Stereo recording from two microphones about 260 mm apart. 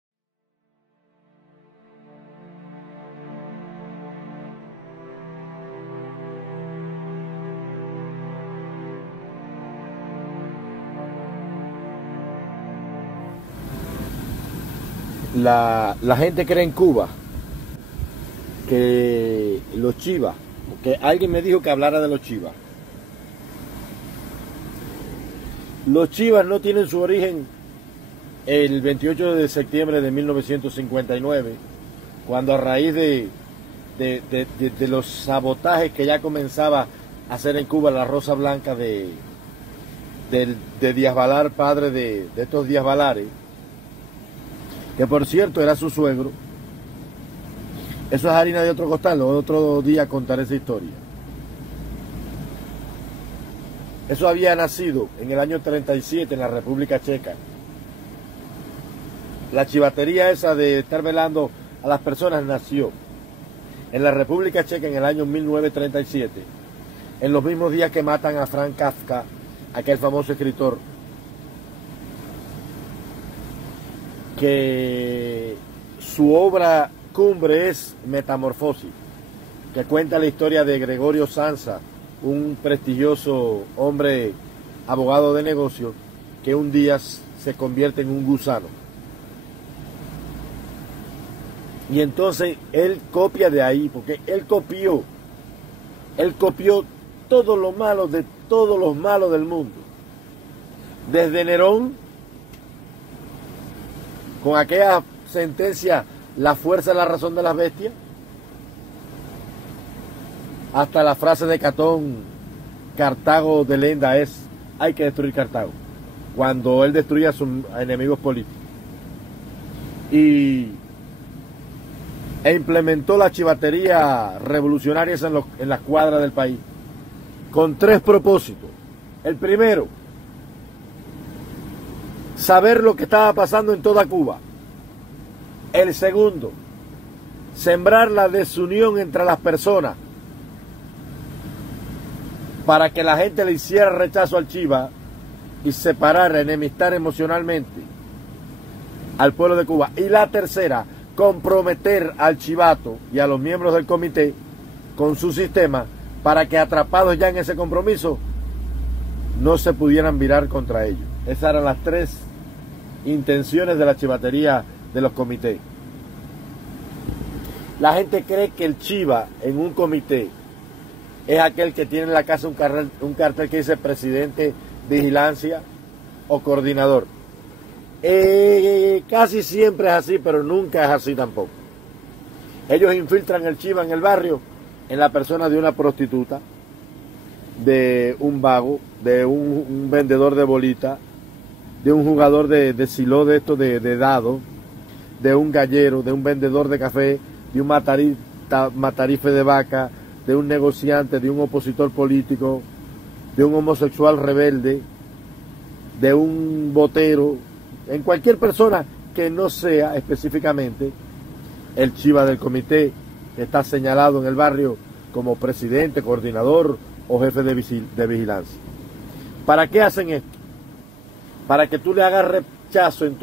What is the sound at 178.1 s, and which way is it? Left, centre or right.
Speech, centre.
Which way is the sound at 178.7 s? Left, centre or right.
Centre.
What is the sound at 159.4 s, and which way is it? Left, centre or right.
Speech, centre.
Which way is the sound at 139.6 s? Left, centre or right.
Left.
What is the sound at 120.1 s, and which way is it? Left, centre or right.
Speech, right.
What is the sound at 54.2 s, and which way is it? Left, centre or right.
Speech, centre.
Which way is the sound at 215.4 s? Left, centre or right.
Centre.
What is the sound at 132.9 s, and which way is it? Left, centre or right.
Speech, centre.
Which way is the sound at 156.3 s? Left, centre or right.
Centre.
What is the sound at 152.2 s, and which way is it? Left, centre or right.
Speech, centre.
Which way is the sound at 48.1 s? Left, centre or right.
Centre.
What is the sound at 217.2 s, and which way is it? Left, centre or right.
A man's voice, centre.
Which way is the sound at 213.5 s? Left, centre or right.
Centre.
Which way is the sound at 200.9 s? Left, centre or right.
Centre.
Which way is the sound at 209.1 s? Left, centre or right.
Centre.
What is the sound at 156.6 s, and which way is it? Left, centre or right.
Speech, centre.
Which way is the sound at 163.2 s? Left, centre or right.
Centre.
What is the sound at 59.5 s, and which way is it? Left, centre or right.
Speech, centre.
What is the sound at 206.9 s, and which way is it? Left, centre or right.
A man's voice, centre.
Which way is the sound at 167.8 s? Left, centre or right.
Centre.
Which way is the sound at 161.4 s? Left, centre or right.
Centre.